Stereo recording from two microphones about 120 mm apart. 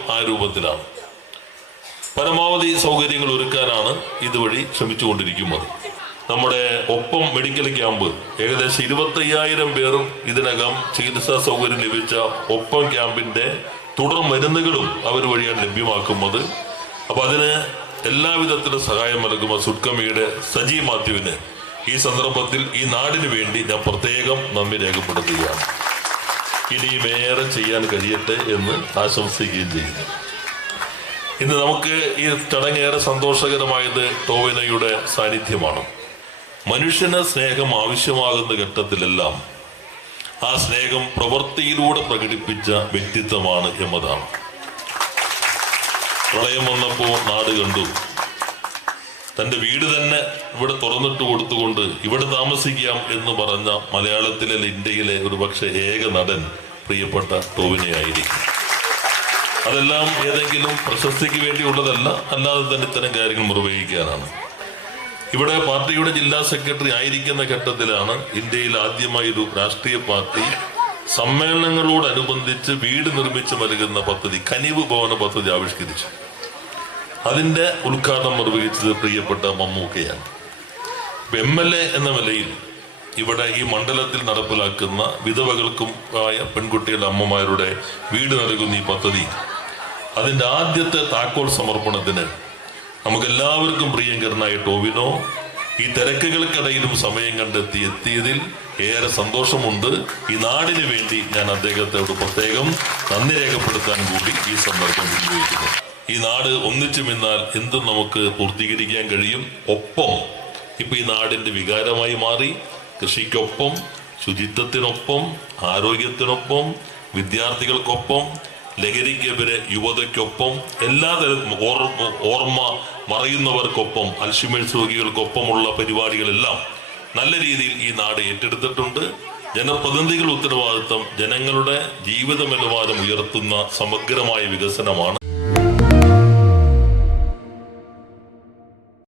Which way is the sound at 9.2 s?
40° right (ahead or behind).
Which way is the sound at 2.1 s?
60° right (ahead or behind).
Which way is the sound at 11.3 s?
40° right (ahead or behind).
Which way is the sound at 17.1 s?
40° right (ahead or behind).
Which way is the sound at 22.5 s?
40° right (ahead or behind).